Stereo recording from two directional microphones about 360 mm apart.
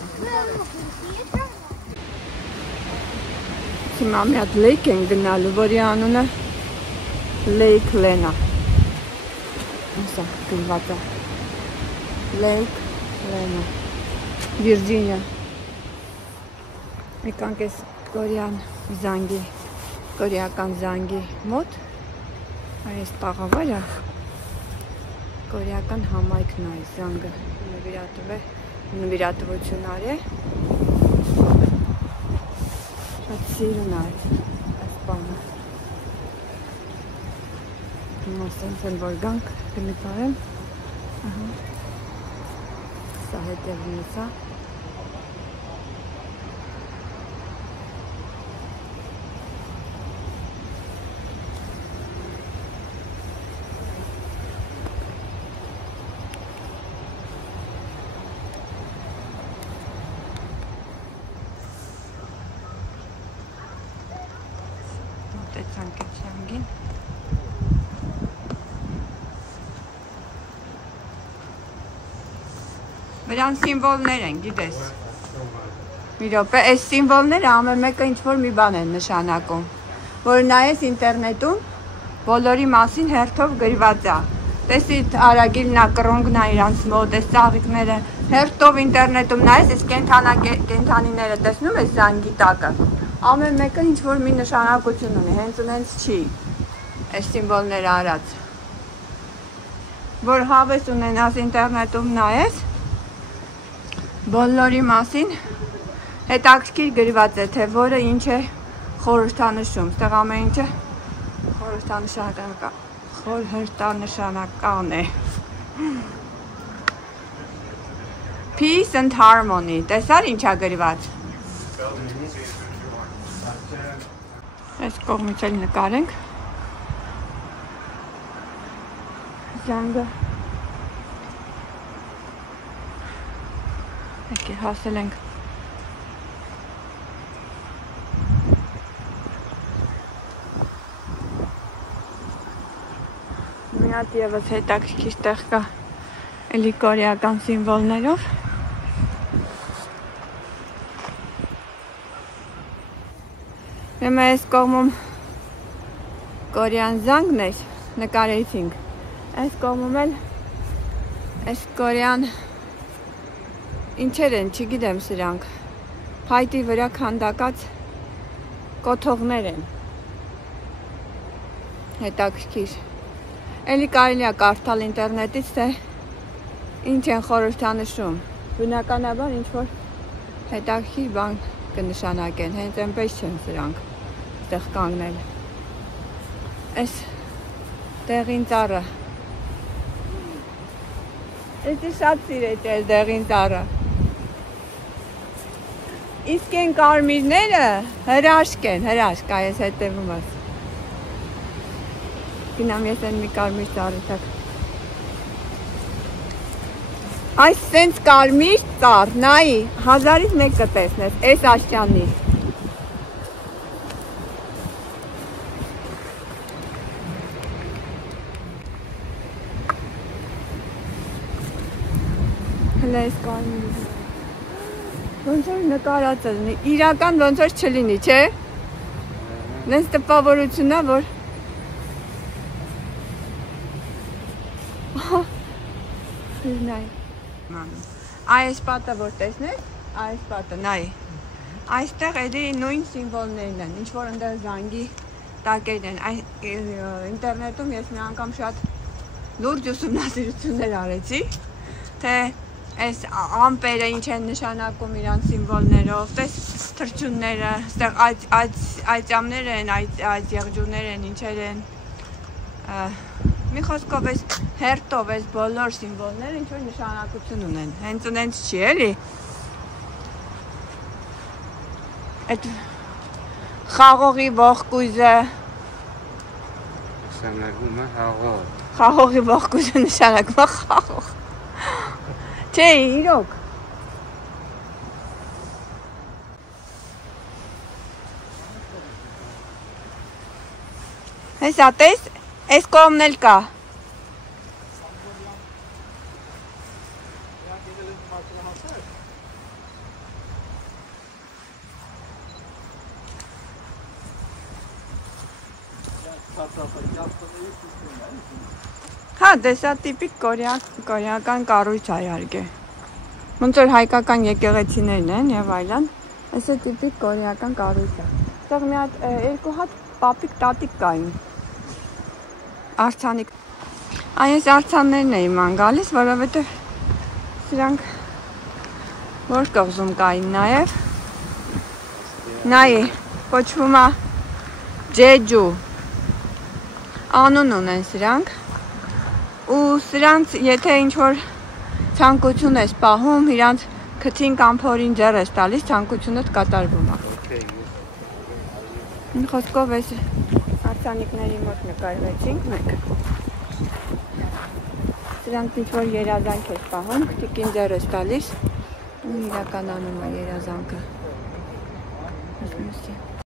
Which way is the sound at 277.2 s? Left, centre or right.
Right.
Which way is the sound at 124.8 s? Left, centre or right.
Centre.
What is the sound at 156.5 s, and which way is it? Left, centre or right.
Speech, centre.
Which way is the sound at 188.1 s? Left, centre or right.
Centre.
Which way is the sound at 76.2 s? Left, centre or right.
Centre.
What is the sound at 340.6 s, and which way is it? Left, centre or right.
Speech, centre.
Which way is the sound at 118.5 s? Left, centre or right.
Centre.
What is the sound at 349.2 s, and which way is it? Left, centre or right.
Speech, centre.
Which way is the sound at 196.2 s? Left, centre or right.
Centre.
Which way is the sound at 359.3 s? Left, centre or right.
Centre.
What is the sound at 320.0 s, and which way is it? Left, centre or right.
Speech, centre.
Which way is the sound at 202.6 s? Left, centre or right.
Centre.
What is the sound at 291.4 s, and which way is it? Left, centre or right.
Speech, centre.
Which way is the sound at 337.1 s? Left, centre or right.
Centre.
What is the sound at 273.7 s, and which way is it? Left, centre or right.
Speech, centre.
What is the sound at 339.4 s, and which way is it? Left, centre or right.
Speech, centre.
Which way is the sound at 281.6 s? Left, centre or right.
Centre.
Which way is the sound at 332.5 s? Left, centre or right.
Centre.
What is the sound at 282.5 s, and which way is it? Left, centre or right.
Speech, centre.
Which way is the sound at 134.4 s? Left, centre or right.
Centre.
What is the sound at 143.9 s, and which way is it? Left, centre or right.
Speech, centre.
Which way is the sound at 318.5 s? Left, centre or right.
Centre.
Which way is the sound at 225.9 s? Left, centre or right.
Centre.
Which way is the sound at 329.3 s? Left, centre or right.
Centre.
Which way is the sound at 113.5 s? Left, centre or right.
Centre.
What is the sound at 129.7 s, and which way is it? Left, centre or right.
A woman's voice, centre.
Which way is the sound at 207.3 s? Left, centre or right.
Centre.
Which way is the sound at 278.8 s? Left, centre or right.
Centre.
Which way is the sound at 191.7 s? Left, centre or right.
Centre.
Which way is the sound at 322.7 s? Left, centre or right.
Centre.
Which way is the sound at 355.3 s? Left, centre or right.
Centre.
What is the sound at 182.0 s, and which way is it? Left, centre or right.
Speech, centre.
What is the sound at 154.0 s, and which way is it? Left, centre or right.
Speech, centre.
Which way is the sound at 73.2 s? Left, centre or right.
Centre.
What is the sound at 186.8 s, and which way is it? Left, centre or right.
Speech, centre.